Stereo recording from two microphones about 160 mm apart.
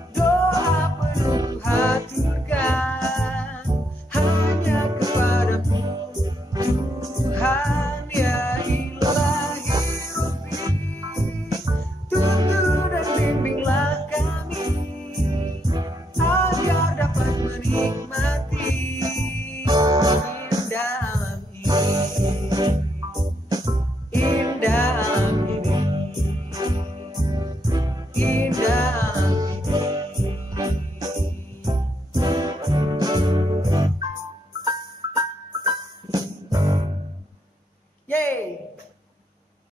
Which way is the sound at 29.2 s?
25° right (ahead or behind).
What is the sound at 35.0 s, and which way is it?
Music, 30° right (ahead or behind).